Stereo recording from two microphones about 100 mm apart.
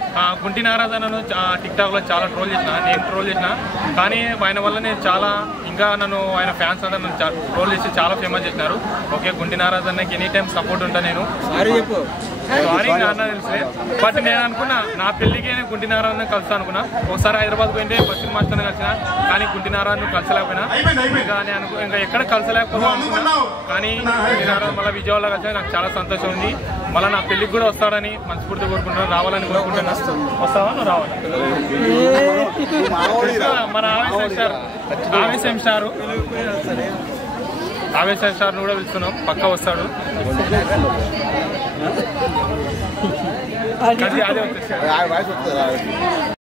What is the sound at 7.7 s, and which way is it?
A man's voice, 10° left (ahead or behind).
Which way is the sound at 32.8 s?
Centre (ahead or behind).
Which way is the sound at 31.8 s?
20° right (ahead or behind).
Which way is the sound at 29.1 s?
10° left (ahead or behind).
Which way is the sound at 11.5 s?
Centre (ahead or behind).